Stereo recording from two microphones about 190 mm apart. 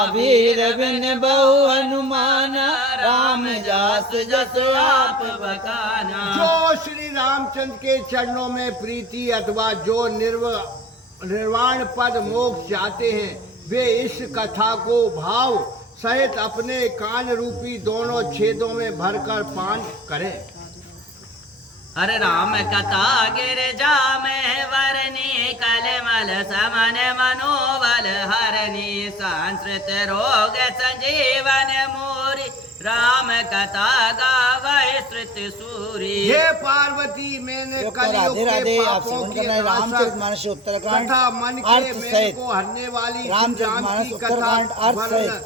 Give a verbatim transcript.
वीर बिन बहु हनुमान राम जास जस आप बखाना। जो श्री रामचंद्र के चरणों में प्रीति अथवा जो निर्व निर्वाण पद मोक्ष चाहते हैं वे इस कथा को भाव सहित अपने कान रूपी दोनों छेदों में भरकर पान करें। हरे राम कथा गिरजा में वरनी कलमल समन मनोबल हरनी संस्कृत रोग संजीवन मोरी राम कथा गावै श्रुति सूरी। हे पार्वती मैंने कलयुग के पापों की रामचरितमानस उत्तरकांड तथा मन के मेल को हरने वाली रामचरितमानस उत्तरकांड अर्थ सहित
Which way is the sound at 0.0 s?
35° right (ahead or behind).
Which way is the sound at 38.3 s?
30° right (ahead or behind).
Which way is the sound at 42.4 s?
15° right (ahead or behind).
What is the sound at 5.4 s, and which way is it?
Chant, centre (ahead or behind).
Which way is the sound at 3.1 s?
35° right (ahead or behind).